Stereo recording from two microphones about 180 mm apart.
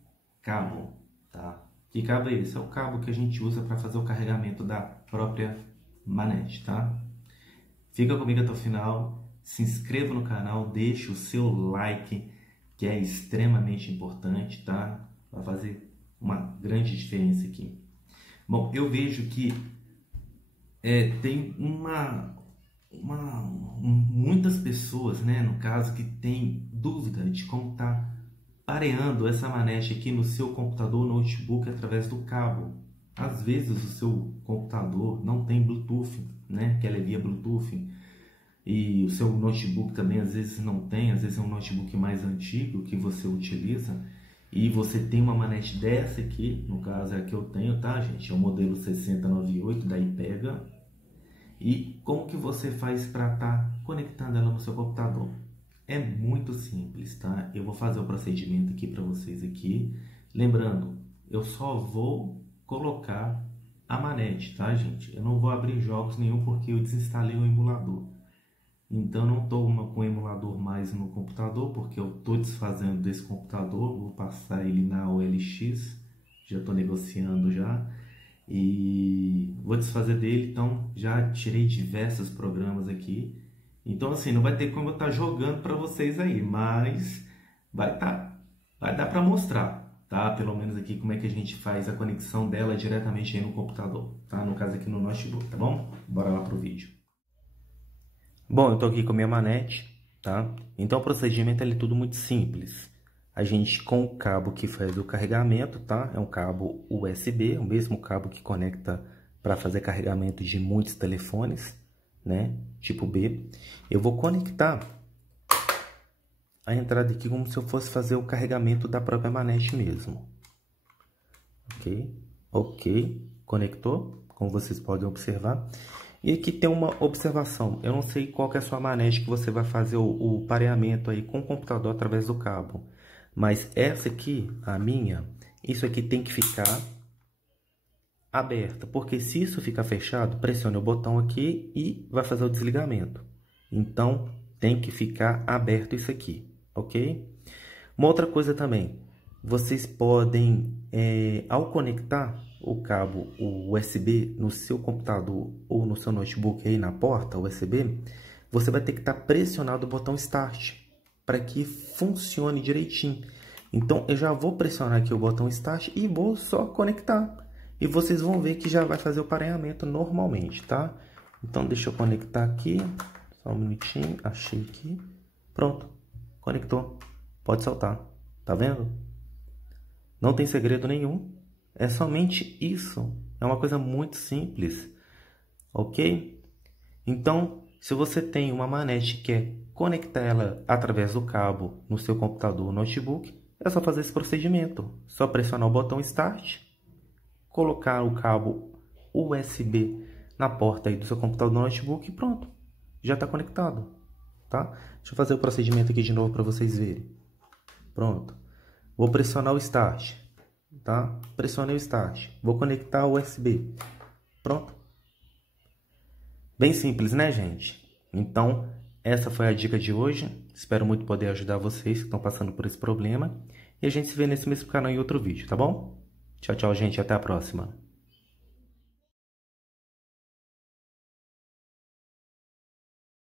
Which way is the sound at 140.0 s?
10° right (ahead or behind).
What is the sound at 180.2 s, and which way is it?
Speech, 10° right (ahead or behind).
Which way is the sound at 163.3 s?
20° right (ahead or behind).